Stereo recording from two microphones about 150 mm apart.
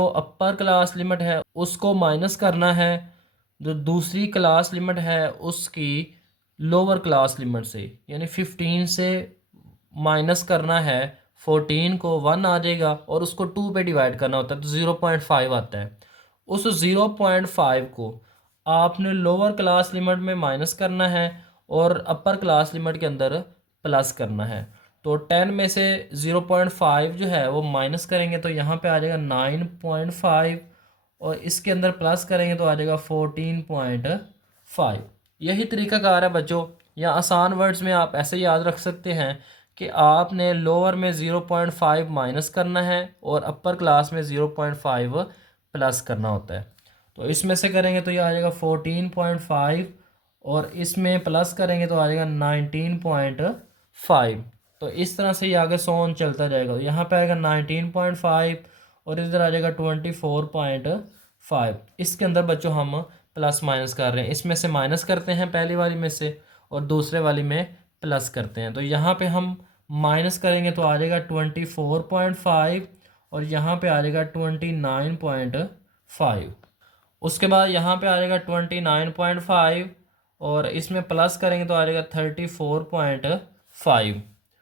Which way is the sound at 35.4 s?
35° right (ahead or behind).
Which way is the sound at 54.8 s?
45° right (ahead or behind).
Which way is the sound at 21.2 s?
40° right (ahead or behind).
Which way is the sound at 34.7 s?
45° right (ahead or behind).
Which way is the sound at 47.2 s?
50° right (ahead or behind).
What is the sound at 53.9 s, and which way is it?
Speech, 30° right (ahead or behind).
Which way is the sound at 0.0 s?
40° right (ahead or behind).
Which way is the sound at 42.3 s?
35° right (ahead or behind).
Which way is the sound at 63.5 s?
40° right (ahead or behind).